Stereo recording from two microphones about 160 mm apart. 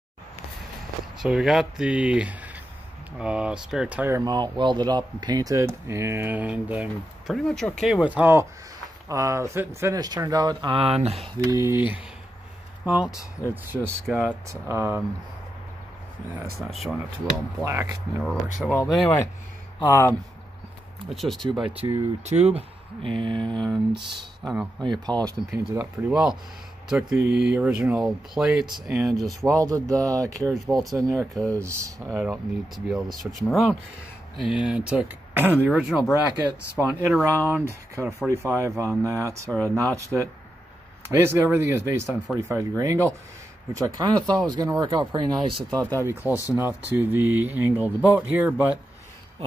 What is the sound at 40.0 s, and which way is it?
Speech, 20° right (ahead or behind).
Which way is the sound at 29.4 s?
20° right (ahead or behind).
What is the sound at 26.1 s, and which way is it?
Speech, 5° right (ahead or behind).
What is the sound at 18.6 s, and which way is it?
Speech, 5° right (ahead or behind).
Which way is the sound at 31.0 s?
20° right (ahead or behind).